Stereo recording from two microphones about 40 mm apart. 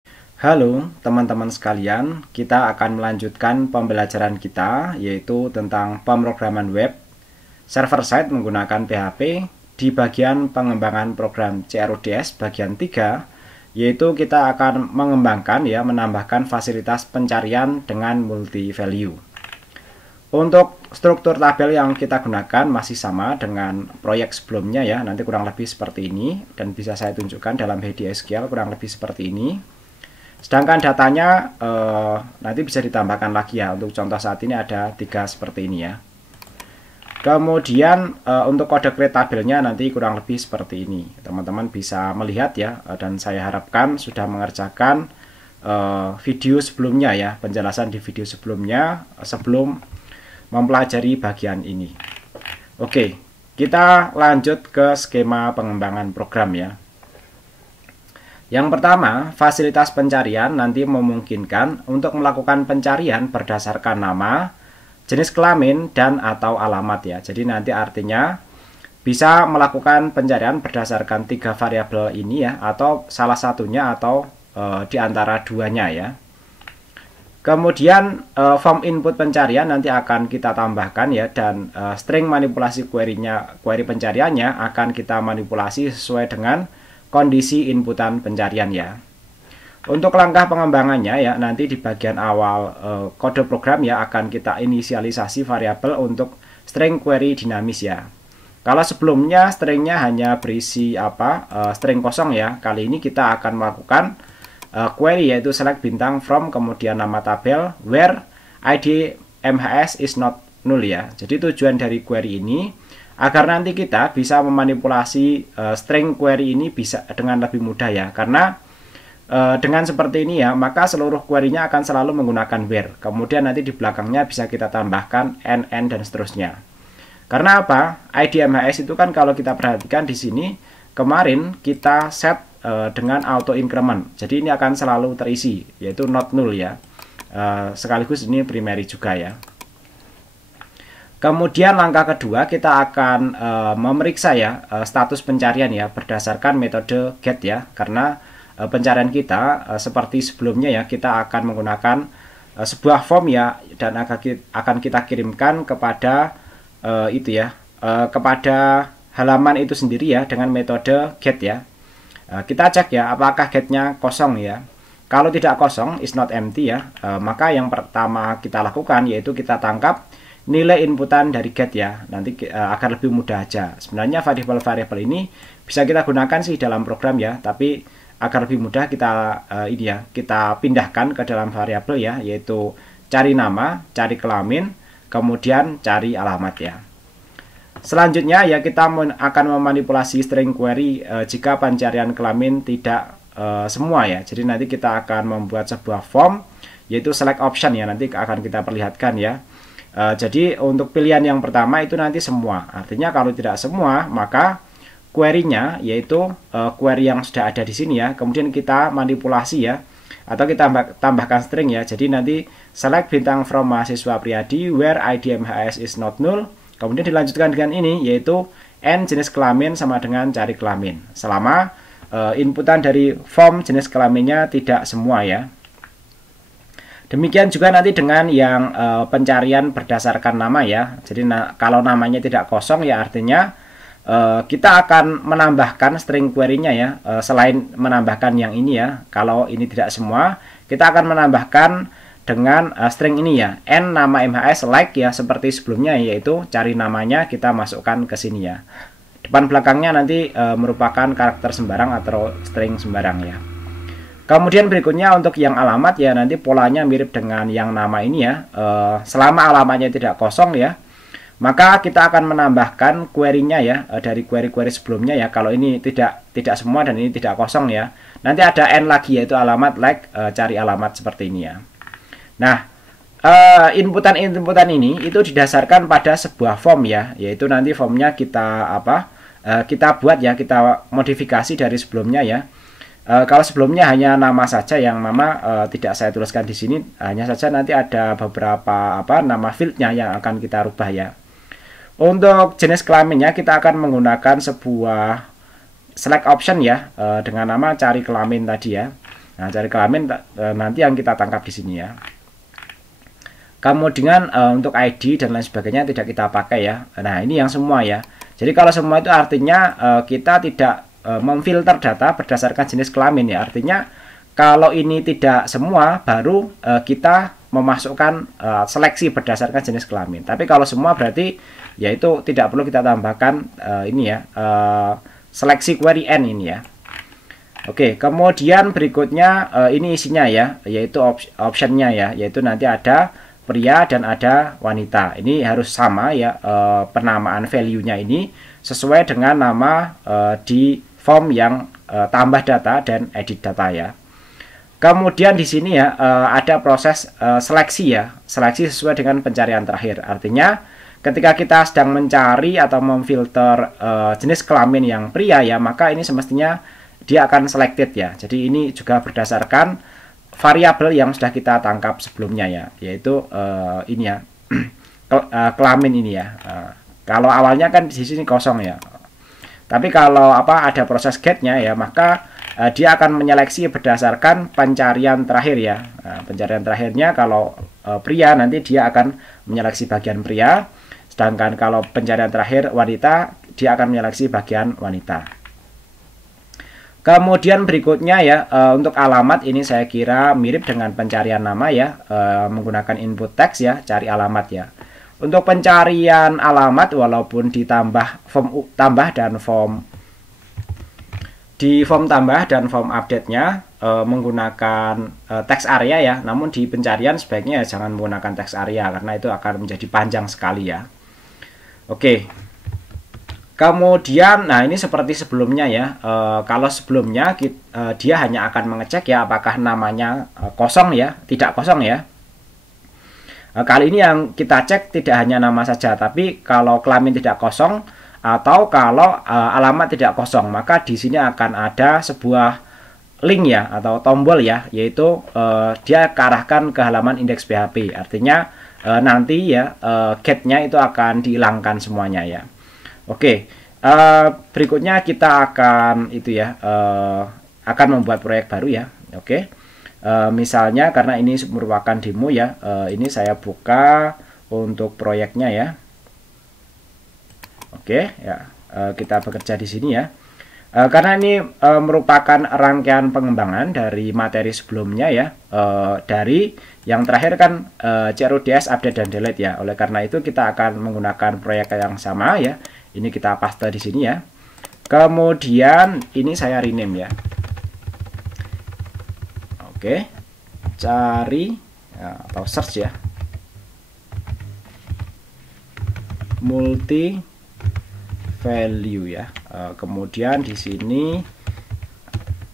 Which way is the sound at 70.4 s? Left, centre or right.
Centre.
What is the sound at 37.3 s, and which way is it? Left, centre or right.
Speech, centre.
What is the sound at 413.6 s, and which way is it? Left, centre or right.
Speech, centre.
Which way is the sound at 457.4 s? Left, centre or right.
Centre.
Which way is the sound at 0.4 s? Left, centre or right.
Centre.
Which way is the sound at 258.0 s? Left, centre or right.
Centre.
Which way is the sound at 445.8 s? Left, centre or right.
Centre.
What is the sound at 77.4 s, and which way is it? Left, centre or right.
Speech, centre.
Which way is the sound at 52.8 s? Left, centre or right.
Centre.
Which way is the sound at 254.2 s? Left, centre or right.
Centre.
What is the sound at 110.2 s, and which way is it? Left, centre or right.
Speech, centre.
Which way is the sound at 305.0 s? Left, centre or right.
Centre.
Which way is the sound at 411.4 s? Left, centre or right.
Centre.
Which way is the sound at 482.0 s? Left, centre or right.
Centre.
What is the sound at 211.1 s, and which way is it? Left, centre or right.
Speech, centre.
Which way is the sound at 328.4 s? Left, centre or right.
Centre.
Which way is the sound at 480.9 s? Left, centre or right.
Centre.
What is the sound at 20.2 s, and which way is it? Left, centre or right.
Speech, centre.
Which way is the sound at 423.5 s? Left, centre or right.
Centre.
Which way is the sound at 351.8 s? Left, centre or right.
Centre.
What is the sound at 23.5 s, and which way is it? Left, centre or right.
Speech, centre.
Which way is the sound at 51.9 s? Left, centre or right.
Left.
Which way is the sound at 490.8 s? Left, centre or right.
Centre.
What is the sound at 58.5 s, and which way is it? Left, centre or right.
Speech, centre.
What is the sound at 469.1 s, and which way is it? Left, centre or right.
Speech, centre.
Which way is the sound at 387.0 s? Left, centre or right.
Centre.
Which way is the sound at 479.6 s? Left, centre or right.
Centre.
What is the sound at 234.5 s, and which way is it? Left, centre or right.
Speech, centre.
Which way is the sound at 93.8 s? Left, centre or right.
Centre.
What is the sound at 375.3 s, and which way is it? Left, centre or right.
Speech, centre.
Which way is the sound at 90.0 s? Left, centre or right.
Centre.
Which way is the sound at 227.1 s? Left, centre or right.
Centre.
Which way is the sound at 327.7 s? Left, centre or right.
Centre.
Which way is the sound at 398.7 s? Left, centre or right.
Centre.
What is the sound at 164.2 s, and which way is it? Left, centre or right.
Speech, centre.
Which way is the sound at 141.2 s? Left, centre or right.
Centre.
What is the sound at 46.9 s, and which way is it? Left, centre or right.
Speech, centre.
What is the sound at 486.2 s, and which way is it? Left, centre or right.
Speech, centre.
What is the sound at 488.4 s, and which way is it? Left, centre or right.
Speech, centre.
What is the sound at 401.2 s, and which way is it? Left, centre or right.
Speech, centre.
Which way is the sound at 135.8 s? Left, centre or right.
Centre.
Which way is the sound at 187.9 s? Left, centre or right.
Centre.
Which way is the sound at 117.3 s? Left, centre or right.
Centre.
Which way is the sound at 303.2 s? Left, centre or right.
Centre.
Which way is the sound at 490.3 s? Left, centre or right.
Centre.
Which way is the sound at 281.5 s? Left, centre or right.
Centre.